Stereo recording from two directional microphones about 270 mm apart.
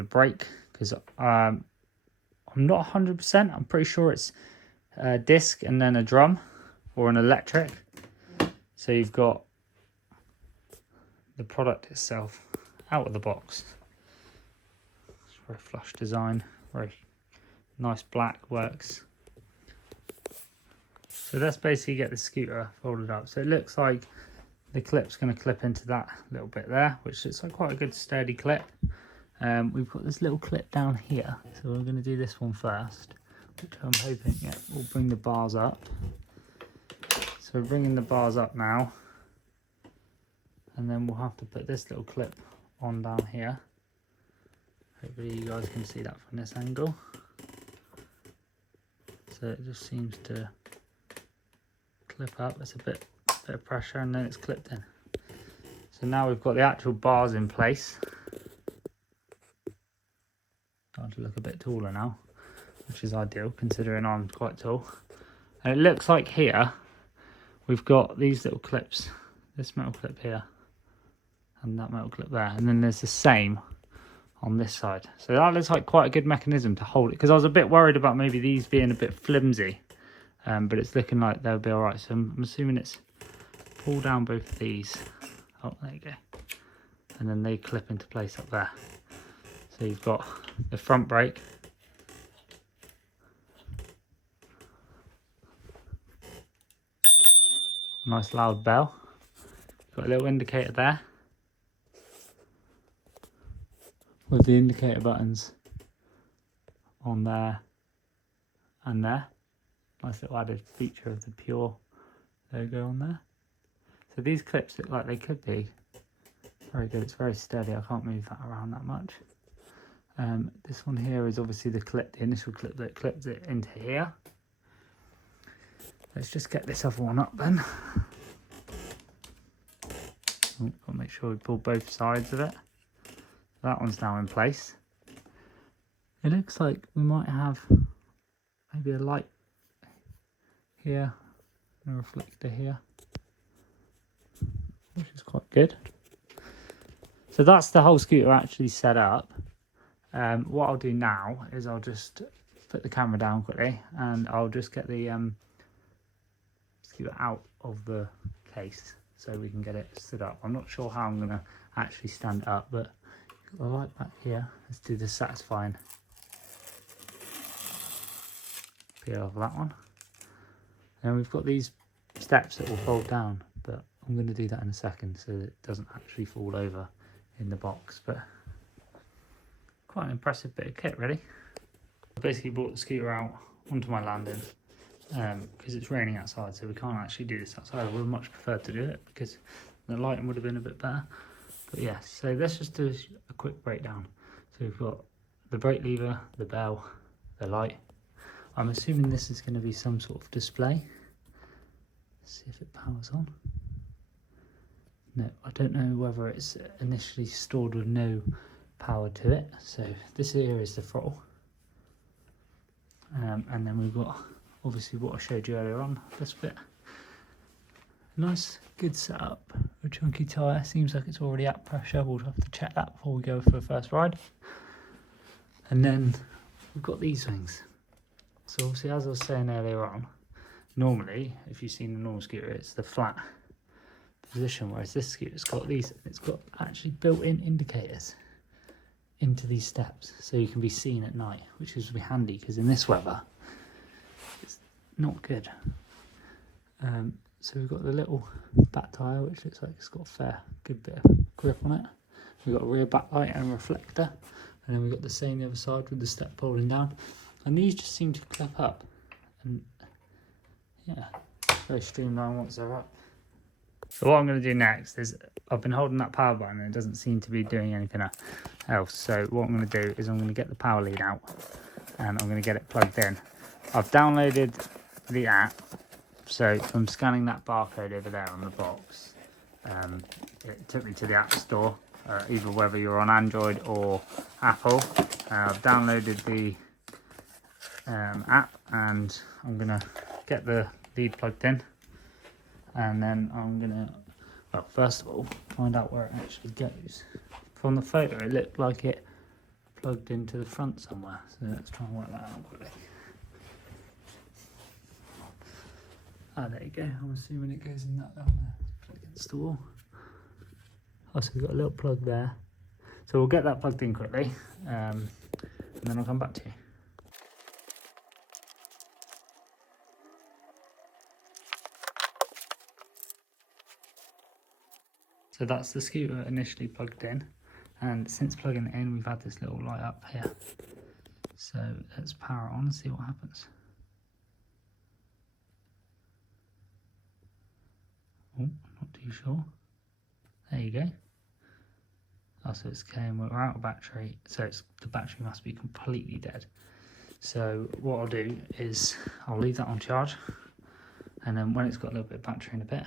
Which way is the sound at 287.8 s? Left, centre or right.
Centre.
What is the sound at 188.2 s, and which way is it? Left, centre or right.
Speech, centre.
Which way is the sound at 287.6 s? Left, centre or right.
Centre.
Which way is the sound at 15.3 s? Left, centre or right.
Centre.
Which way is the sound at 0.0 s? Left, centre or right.
Centre.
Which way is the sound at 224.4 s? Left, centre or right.
Centre.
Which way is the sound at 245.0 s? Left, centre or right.
Centre.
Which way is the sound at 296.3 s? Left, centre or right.
Centre.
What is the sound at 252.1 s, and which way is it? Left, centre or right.
Speech, centre.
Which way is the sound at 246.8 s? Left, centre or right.
Centre.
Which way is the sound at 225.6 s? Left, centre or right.
Centre.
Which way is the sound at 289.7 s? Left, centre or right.
Centre.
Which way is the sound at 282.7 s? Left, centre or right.
Centre.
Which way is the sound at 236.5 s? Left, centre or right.
Centre.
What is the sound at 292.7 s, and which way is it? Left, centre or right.
Speech, centre.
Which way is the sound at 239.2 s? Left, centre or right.
Centre.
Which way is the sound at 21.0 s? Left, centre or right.
Centre.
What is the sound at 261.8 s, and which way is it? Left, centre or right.
Speech, centre.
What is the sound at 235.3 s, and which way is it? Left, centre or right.
Speech, centre.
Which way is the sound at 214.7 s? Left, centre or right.
Centre.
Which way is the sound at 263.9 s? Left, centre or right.
Centre.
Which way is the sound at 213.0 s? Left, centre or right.
Centre.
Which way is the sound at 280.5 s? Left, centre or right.
Centre.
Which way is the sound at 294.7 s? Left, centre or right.
Centre.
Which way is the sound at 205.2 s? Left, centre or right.
Centre.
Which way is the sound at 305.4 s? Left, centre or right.
Centre.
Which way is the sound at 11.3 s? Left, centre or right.
Centre.